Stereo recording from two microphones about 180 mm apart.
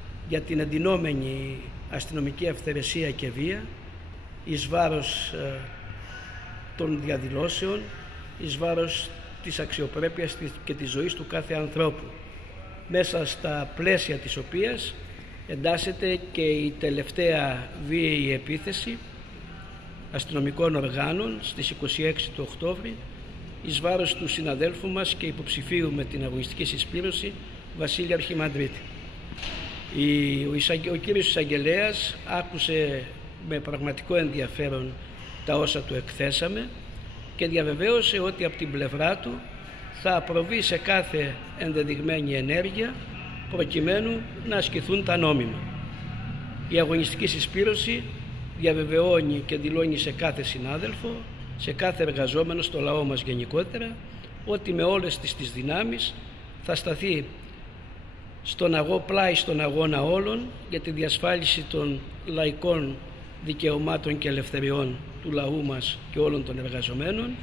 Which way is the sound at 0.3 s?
5° right (ahead or behind).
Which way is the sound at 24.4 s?
10° right (ahead or behind).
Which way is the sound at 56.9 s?
55° right (ahead or behind).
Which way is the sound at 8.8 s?
50° right (ahead or behind).